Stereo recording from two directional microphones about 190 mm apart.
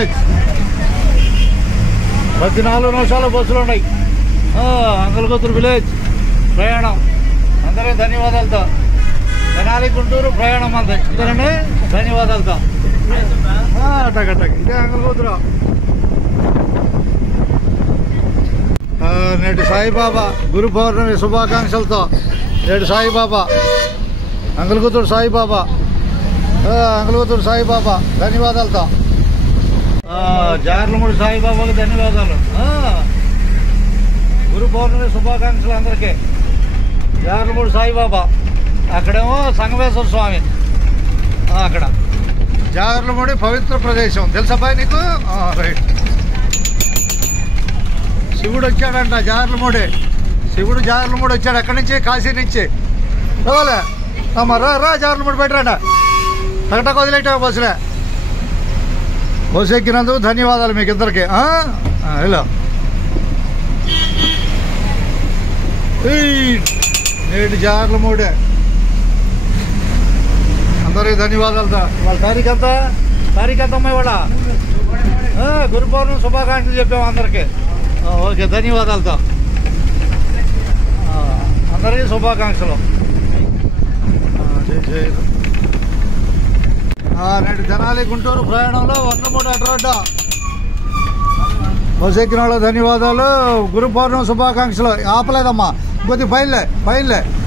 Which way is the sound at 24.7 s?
10° right (ahead or behind).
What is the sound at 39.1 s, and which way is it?
Speech, centre (ahead or behind).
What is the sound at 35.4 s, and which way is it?
Speech, 15° left (ahead or behind).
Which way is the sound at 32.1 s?
5° left (ahead or behind).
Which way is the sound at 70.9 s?
5° left (ahead or behind).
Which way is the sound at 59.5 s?
15° left (ahead or behind).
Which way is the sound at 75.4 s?
10° left (ahead or behind).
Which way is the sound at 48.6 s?
5° left (ahead or behind).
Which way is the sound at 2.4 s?
10° left (ahead or behind).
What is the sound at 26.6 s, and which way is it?
Speech, 20° right (ahead or behind).